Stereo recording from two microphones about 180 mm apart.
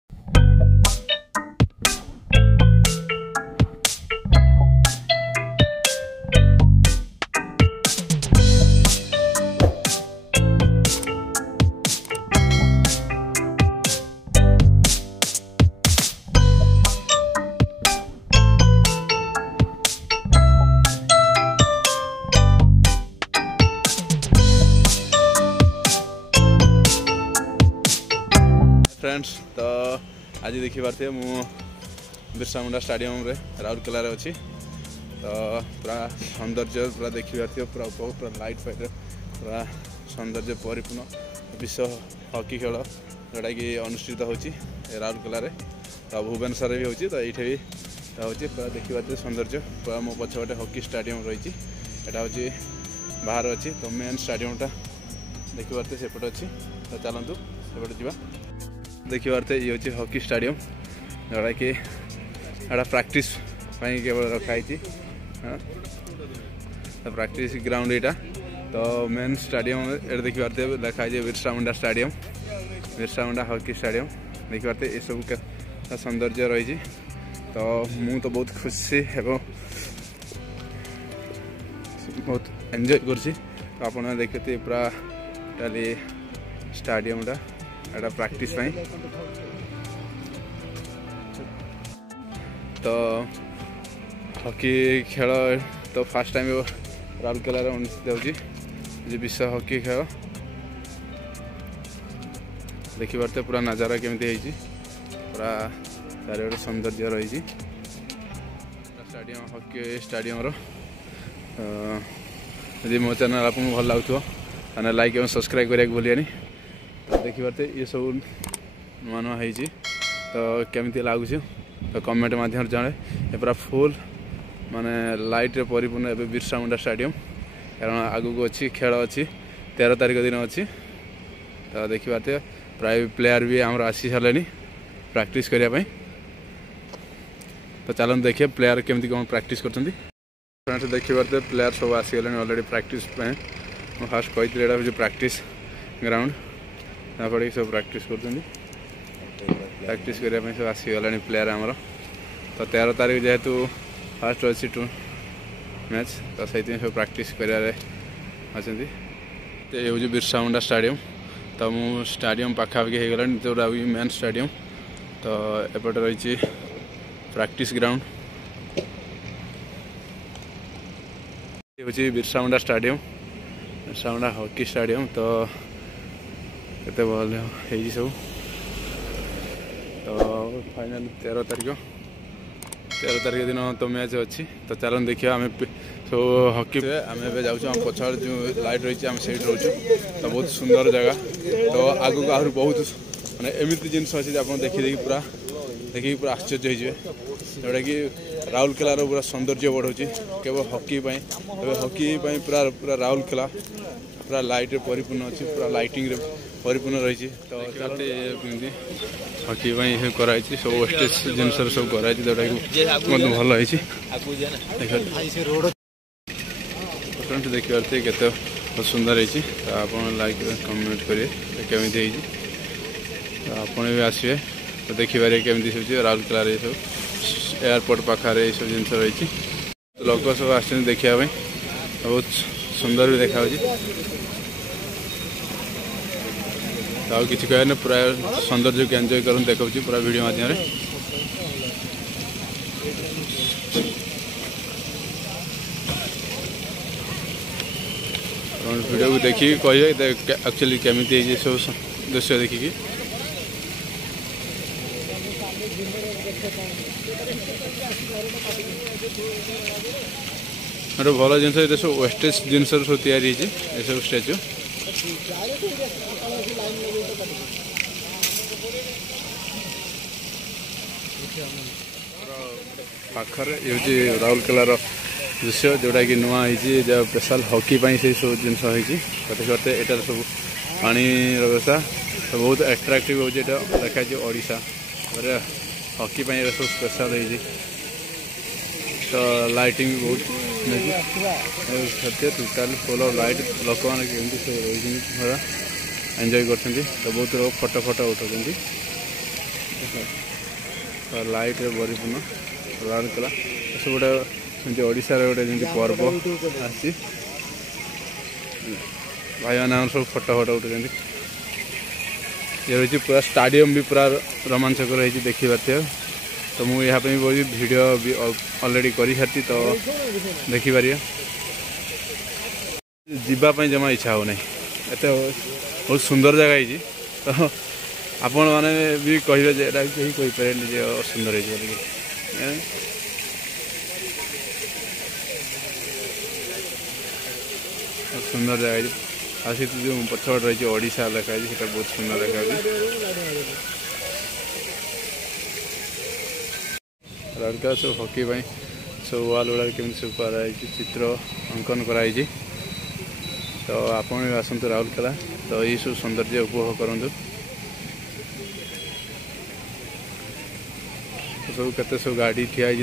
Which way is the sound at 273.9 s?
Centre (ahead or behind).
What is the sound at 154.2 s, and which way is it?
Speech, 10° left (ahead or behind).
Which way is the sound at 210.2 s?
5° left (ahead or behind).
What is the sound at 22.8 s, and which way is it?
Music, centre (ahead or behind).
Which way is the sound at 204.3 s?
Centre (ahead or behind).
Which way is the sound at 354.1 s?
15° left (ahead or behind).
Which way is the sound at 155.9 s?
Centre (ahead or behind).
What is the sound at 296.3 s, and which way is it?
Speech, 15° right (ahead or behind).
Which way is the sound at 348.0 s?
Centre (ahead or behind).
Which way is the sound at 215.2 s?
35° left (ahead or behind).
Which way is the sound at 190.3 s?
Centre (ahead or behind).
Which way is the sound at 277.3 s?
20° right (ahead or behind).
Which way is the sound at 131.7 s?
Centre (ahead or behind).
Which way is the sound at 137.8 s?
Centre (ahead or behind).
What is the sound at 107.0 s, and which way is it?
Speech, 15° left (ahead or behind).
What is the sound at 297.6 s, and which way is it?
Speech, 25° right (ahead or behind).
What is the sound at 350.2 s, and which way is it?
Speech, 15° right (ahead or behind).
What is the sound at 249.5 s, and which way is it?
A man's voice, centre (ahead or behind).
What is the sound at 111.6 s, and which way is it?
Speech, 10° left (ahead or behind).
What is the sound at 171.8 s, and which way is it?
Speech, 5° left (ahead or behind).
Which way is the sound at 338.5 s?
Centre (ahead or behind).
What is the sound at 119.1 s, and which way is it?
Bell, centre (ahead or behind).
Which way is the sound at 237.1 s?
10° right (ahead or behind).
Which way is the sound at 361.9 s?
5° left (ahead or behind).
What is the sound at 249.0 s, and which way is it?
Speech, 5° right (ahead or behind).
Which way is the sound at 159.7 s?
5° left (ahead or behind).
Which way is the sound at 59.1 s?
Centre (ahead or behind).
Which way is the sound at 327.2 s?
15° right (ahead or behind).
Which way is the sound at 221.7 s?
5° left (ahead or behind).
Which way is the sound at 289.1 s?
Centre (ahead or behind).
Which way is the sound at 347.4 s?
20° left (ahead or behind).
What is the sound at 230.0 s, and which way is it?
Speech, centre (ahead or behind).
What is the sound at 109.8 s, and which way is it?
Speech, centre (ahead or behind).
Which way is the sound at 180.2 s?
Centre (ahead or behind).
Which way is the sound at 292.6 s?
5° right (ahead or behind).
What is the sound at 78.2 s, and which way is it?
Speech, 15° left (ahead or behind).